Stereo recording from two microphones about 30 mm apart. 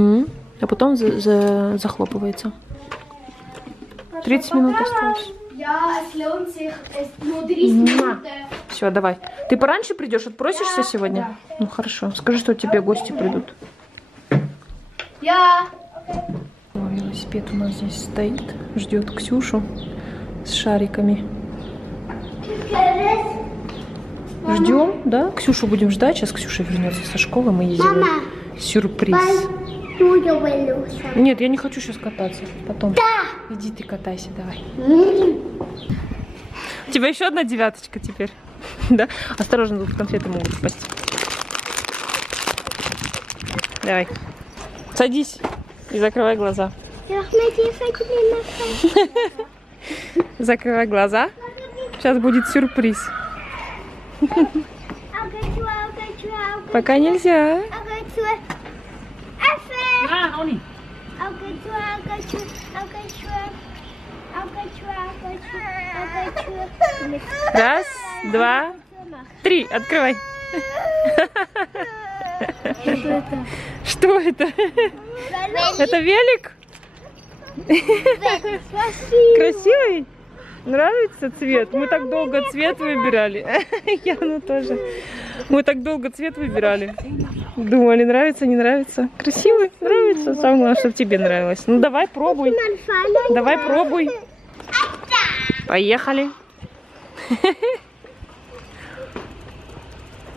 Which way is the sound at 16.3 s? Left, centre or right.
Centre.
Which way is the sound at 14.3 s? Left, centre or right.
Left.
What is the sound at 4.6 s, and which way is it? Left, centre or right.
A woman's voice, centre.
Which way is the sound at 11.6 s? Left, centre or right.
Left.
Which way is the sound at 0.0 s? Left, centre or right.
Centre.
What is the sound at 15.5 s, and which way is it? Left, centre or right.
Speech, centre.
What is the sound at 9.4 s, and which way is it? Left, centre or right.
Speech, left.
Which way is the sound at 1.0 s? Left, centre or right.
Centre.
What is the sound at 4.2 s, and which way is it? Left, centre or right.
Speech, centre.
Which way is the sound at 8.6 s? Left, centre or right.
Centre.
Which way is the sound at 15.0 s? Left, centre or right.
Left.